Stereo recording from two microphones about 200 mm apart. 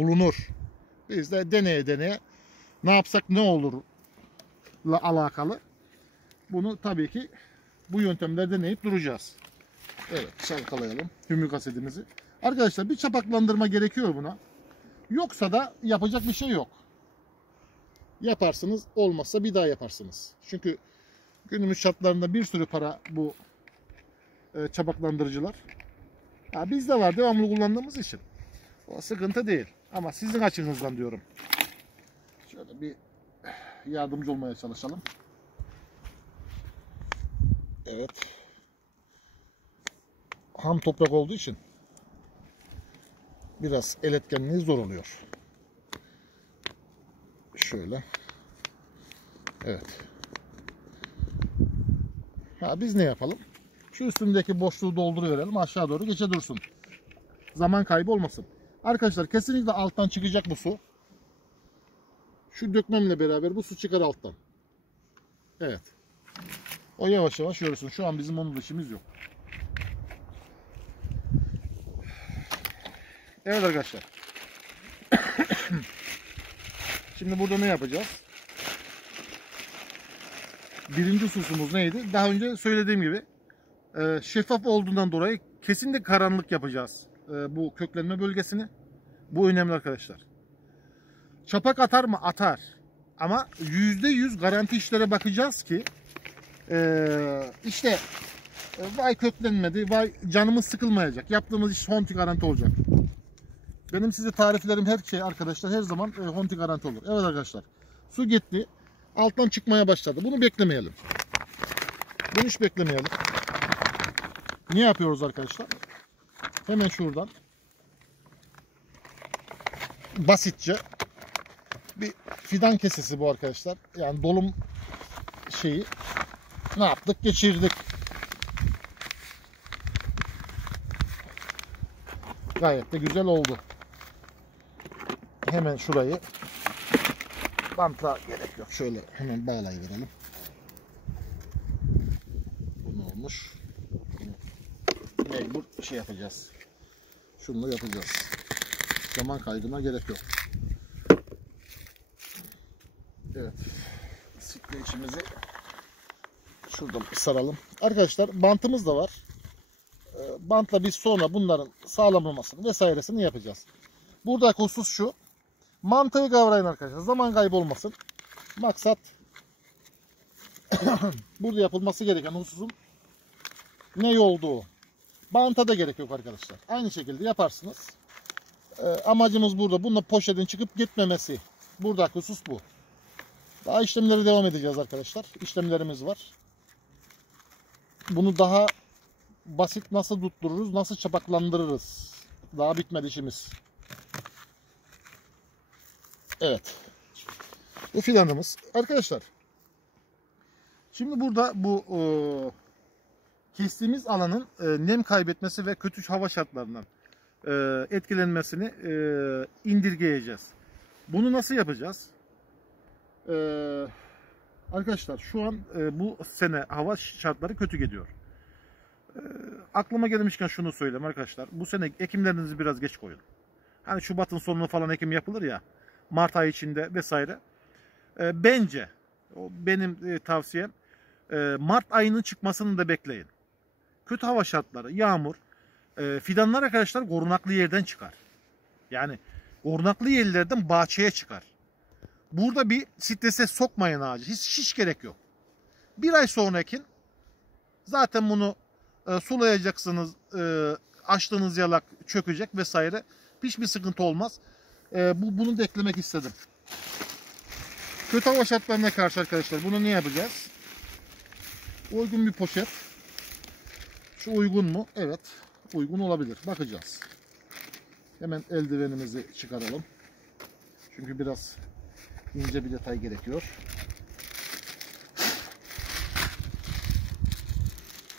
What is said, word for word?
bulunur. Biz de deneye deneye ne yapsak ne olurla alakalı. Bunu tabii ki bu yöntemleri deneyip duracağız. Evet, çalkalayalım hümik asidimizi. Arkadaşlar bir çapaklandırma gerekiyor buna. Yoksa da yapacak bir şey yok. Yaparsınız, olmazsa bir daha yaparsınız. Çünkü günümüz şartlarında bir sürü para bu e, çapaklandırıcılar. Ha, bizde var, devamlı kullandığımız için. O sıkıntı değil. Ama sizin açınızdan diyorum. Şöyle bir yardımcı olmaya çalışalım. Evet. Ham toprak olduğu için biraz el etkenliği zor oluyor. Şöyle. Evet. Ha, biz ne yapalım? Şu üstündeki boşluğu dolduruverelim. Aşağı doğru geçe dursun. Zaman kaybı olmasın. Arkadaşlar kesinlikle alttan çıkacak bu su. Şu dökmemle beraber bu su çıkar alttan. Evet. O yavaş yavaş yürüsün. Şu an bizim onun işimiz yok. Evet arkadaşlar. Şimdi burada ne yapacağız? Birinci hususumuz neydi? Daha önce söylediğim gibi şeffaf olduğundan dolayı kesinlikle karanlık yapacağız bu köklenme bölgesini. Bu önemli arkadaşlar. Çapak atar mı? Atar. Ama yüzde yüz garanti işlere bakacağız ki işte vay köklenmedi, vay canımız sıkılmayacak. Yaptığımız iş Honti garanti olacak. Benim size tariflerim her şey arkadaşlar her zaman Honti garanti olur. Evet arkadaşlar. Su gitti. Alttan çıkmaya başladı. Bunu beklemeyelim. Bunu hiç beklemeyelim. Ne yapıyoruz arkadaşlar? Hemen şuradan basitçe bir fidan kesesi bu arkadaşlar. Yani dolum şeyi ne yaptık? Geçirdik. Gayet de güzel oldu. Hemen şurayı bantla gerek yok. Şöyle hemen bağlayıverelim. Bu ne olmuş? Mecbur şey yapacağız. Şunu yapacağız. Zaman kaybına gerek yok. Evet. Sikle işimizi şuradan saralım. Arkadaşlar bantımız da var. Bantla biz sonra bunların sağlamlamasını vesairesini yapacağız. Buradaki husus şu. Mantığı kavrayın arkadaşlar. Zaman kaybı olmasın. Maksat burada yapılması gereken hususun ne olduğu. Banta da gerek yok arkadaşlar. Aynı şekilde yaparsınız. Ee, amacımız burada. Bununla poşetin çıkıp gitmemesi. Buradaki husus bu. Daha işlemlere devam edeceğiz arkadaşlar. İşlemlerimiz var. Bunu daha basit nasıl tuttururuz, nasıl çapaklandırırız. Daha bitmedi işimiz. Evet. Bu fidanımız. Arkadaşlar. Şimdi burada bu e, kestiğimiz alanın e, nem kaybetmesi ve kötü hava şartlarından e, etkilenmesini e, indirgeyeceğiz. Bunu nasıl yapacağız? E, arkadaşlar şu an e, bu sene hava şartları kötü gidiyor. E, aklıma gelmişken şunu söyleyeyim arkadaşlar. Bu sene ekimlerinizi biraz geç koyun. Hani Şubat'ın sonuna falan ekim yapılır ya. Mart ayı içinde vesaire. E, bence o benim e, tavsiyem e, Mart ayının çıkmasını da bekleyin. Kötü hava şartları, yağmur, e, fidanlar arkadaşlar korunaklı yerden çıkar. Yani korunaklı yerlerden bahçeye çıkar. Burada bir strese sokmayın ağacı. Hiç, hiç gerek yok. Bir ay sonra ekin. Zaten bunu e, sulayacaksınız. E, açtığınız yalak çökecek vesaire. Hiçbir sıkıntı olmaz. E, bu, bunu da eklemek istedim. Kötü hava şartlarına karşı arkadaşlar bunu ne yapacağız? Uygun bir poşet. Şu uygun mu? Evet. Uygun olabilir. Bakacağız. Hemen eldivenimizi çıkaralım. Çünkü biraz ince bir detay gerekiyor.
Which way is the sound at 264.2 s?
10° left (ahead or behind).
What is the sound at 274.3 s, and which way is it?
Crumpling, centre (ahead or behind).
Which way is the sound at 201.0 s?
15° left (ahead or behind).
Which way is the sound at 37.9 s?
30° left (ahead or behind).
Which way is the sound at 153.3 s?
15° left (ahead or behind).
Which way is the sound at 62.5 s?
50° left (ahead or behind).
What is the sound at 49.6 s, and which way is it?
Speech, 40° left (ahead or behind).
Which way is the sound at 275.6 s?
Centre (ahead or behind).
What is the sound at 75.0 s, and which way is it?
Cough, 10° left (ahead or behind).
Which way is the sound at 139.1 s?
45° left (ahead or behind).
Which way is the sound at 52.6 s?
45° left (ahead or behind).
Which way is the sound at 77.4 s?
10° left (ahead or behind).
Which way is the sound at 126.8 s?
30° left (ahead or behind).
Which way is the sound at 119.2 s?
5° left (ahead or behind).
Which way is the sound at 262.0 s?
5° left (ahead or behind).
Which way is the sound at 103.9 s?
10° left (ahead or behind).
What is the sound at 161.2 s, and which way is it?
Speech, 35° left (ahead or behind).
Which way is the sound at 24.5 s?
10° left (ahead or behind).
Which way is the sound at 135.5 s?
20° left (ahead or behind).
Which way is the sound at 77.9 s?
5° right (ahead or behind).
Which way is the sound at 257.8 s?
5° right (ahead or behind).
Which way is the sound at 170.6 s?
35° left (ahead or behind).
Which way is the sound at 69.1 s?
5° right (ahead or behind).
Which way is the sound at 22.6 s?
25° left (ahead or behind).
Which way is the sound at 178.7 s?
35° left (ahead or behind).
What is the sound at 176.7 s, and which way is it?
Speech, 25° left (ahead or behind).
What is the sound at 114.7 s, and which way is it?
Speech, 35° left (ahead or behind).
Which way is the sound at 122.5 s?
35° left (ahead or behind).